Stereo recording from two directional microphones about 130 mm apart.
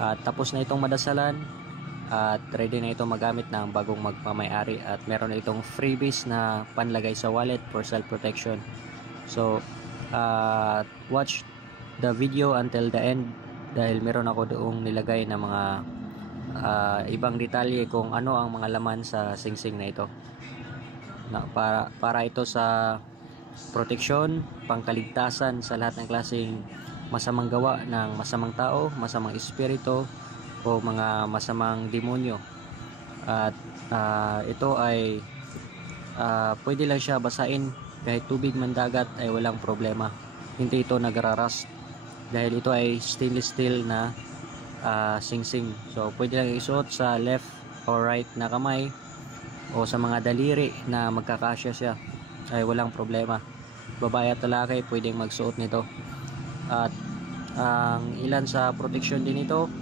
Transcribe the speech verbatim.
At tapos na itong madasalan at ready na itong magamit ng bagong magmamayari at meron na itong freebies na panlagay sa wallet for self protection. So uh, watch the video until the end dahil meron ako doong nilagay na mga uh, ibang detalye kung ano ang mga laman sa singsing na ito na para, para ito sa proteksyon, pangkaligtasan sa lahat ng klaseng masamang gawa ng masamang tao, masamang espiritu o mga masamang demonyo. At uh, ito ay uh, pwede lang siya basain kahit tubig man dagat ay walang problema. Hindi ito nagrarust dahil ito ay stainless steel na uh, singsing. So pwede lang isuot sa left or right na kamay o sa mga daliri na magkakasya siya ay walang problema. Babae at lalaki pwedeng magsuot nito. At ang uh, ilan sa protection din ito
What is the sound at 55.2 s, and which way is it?
Speech, 60° right (ahead or behind).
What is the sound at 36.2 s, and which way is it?
Speech, 60° right (ahead or behind).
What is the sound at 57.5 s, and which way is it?
Speech, 60° right (ahead or behind).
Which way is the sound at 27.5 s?
65° right (ahead or behind).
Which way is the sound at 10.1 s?
60° right (ahead or behind).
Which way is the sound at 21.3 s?
55° right (ahead or behind).